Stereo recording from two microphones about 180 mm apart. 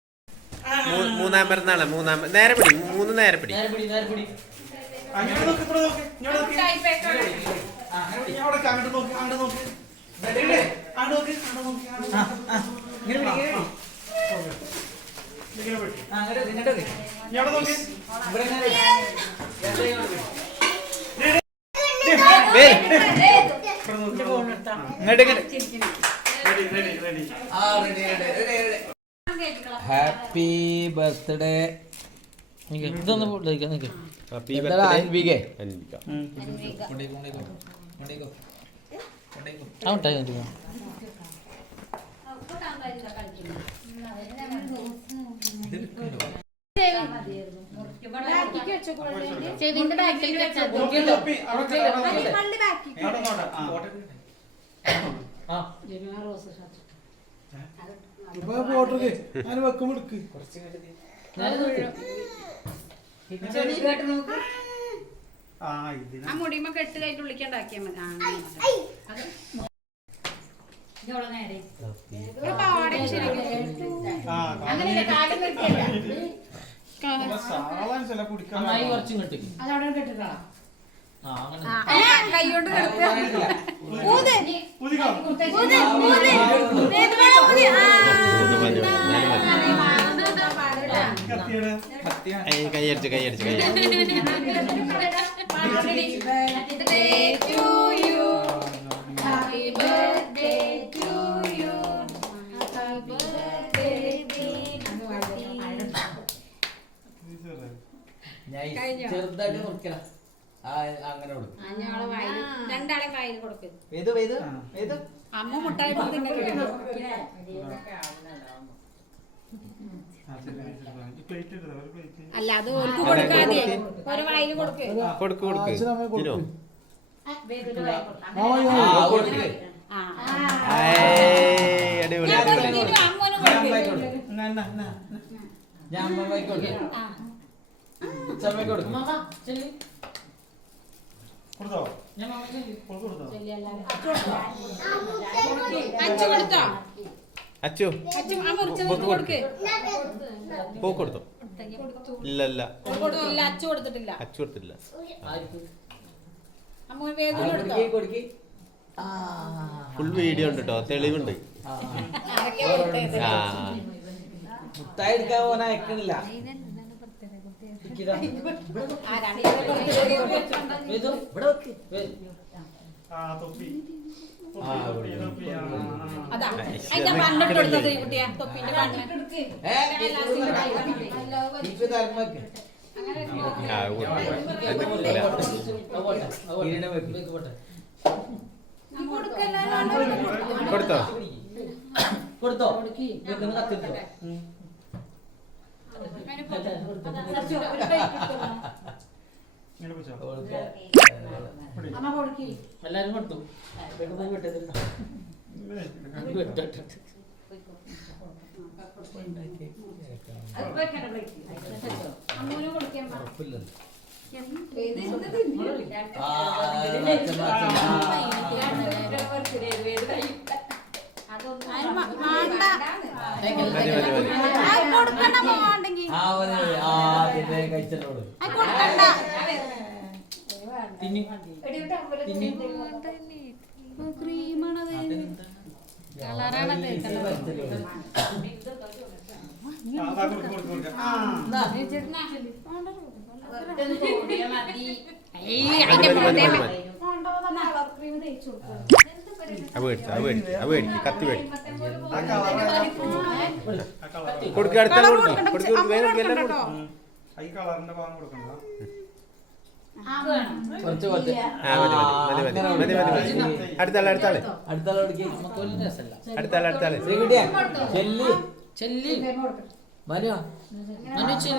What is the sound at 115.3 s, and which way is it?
A woman's voice, 45° left (ahead or behind).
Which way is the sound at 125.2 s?
10° left (ahead or behind).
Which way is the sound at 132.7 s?
30° left (ahead or behind).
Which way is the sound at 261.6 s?
10° left (ahead or behind).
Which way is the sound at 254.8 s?
90° left.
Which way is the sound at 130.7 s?
5° left (ahead or behind).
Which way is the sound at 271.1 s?
65° left (ahead or behind).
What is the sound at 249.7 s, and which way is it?
Speech, 10° left (ahead or behind).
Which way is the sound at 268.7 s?
70° left (ahead or behind).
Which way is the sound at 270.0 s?
25° right (ahead or behind).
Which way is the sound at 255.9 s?
10° left (ahead or behind).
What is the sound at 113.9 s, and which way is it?
Speech, 90° left.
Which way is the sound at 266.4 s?
10° left (ahead or behind).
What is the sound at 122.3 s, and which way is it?
A woman's voice, 45° left (ahead or behind).